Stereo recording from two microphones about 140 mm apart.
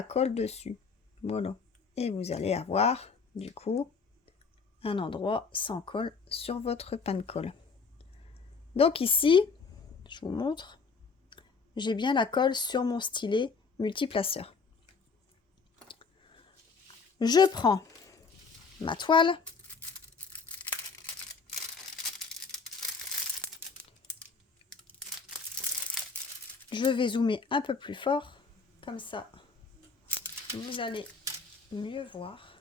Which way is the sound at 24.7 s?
5° left (ahead or behind).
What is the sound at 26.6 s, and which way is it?
Speech, 35° left (ahead or behind).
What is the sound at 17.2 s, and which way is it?
Speech, 30° left (ahead or behind).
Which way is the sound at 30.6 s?
35° left (ahead or behind).